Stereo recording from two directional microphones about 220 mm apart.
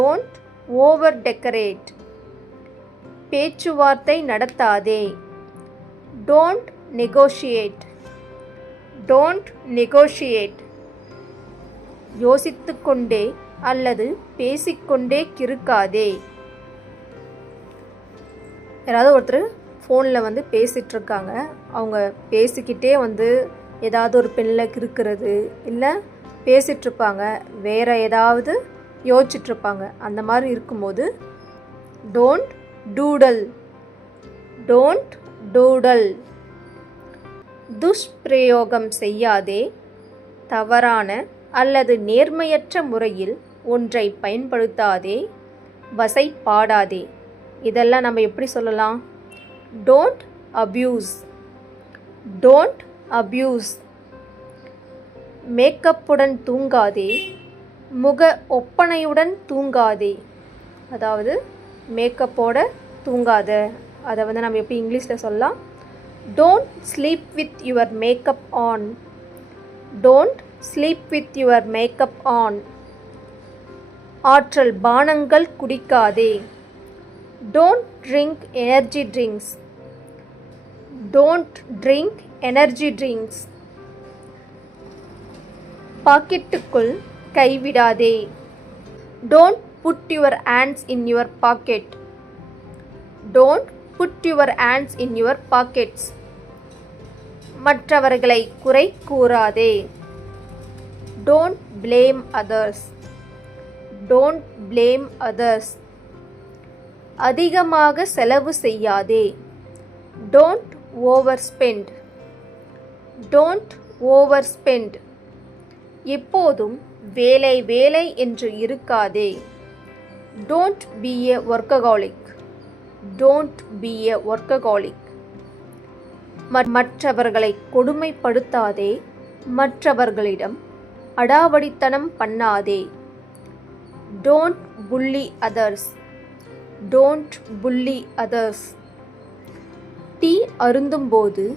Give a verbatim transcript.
Don't over decorate. பேச்சுவார்த்தை நடத்தாதே. Don't negotiate. Don't negotiate. யோசித்துக்கொண்டே அல்லது பேசிக்கொண்டே கிறுக்காதே. யாராவது ஒருத்தர் ஃபோனில் வந்து பேசிகிட்ருக்காங்க, அவங்க பேசிக்கிட்டே வந்து ஏதாவது ஒரு பெண்ணில் கிறுக்கிறது, இல்லை பேசிகிட்ருப்பாங்க வேறு ஏதாவது யோசிச்சுட்ருப்பாங்க. அந்த மாதிரி இருக்கும்போது டோன்ட் டூடல். Don't doodle. துஷ்பிரயோகம் செய்யாதே. தவறான அல்லது நேர்மையற்ற முறையில் ஒன்றை பயன்படுத்தாதே. வசைப்பாடாதே. இதெல்லாம் நம்ம எப்படி சொல்லலாம்? Don't abuse. Don't abuse. மேக்கப்புடன் தூங்காதே. முக ஒப்பனையுடன் தூங்காதே. அதாவது மேக்கப்போட தூங்காத. அதை வந்து நம்ம எப்படி இங்கிலீஷில் சொல்லலாம்? Don't sleep with your makeup on. Don't sleep with your makeup on. ஆற்றல் பானங்கள் குடிக்காதே. Don't drink energy drinks. Don't drink energy drinks. பாக்கெட்டுக்குள் கைவிடாதே. Don't put your hands in your packet. Don't put your hands in your pockets. மற்றவர்களை குறை கூறாதே. Don't blame others. Don't blame others. அதிகமாக செலவு செய்யாதே. Don't over spend. Don't over spend. எப்போதும் வேலை வேலை என்று இருக்காதே. Don't be a workaholic. Don't be a workaholic. மற்றவர்களை கொடுமைப்படுத்தாதே. மற்றவர்களிடம் அடாவடித்தனம் பண்ணாதே. Don't fully others. Don't fully others. Tea அருந்தும்போது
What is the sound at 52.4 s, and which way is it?
A woman's voice, centre (ahead or behind).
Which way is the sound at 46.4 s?
5° right (ahead or behind).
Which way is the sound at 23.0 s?
5° left (ahead or behind).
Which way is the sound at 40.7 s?
5° right (ahead or behind).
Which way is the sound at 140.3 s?
10° left (ahead or behind).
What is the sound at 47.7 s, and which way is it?
A woman's voice, 5° right (ahead or behind).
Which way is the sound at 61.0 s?
5° right (ahead or behind).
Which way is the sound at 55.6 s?
5° right (ahead or behind).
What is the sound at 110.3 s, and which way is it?
A woman's voice, centre (ahead or behind).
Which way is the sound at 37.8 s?
Centre (ahead or behind).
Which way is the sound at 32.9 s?
Centre (ahead or behind).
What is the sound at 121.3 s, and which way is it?
A woman's voice, centre (ahead or behind).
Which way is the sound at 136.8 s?
5° left (ahead or behind).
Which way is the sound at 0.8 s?
10° right (ahead or behind).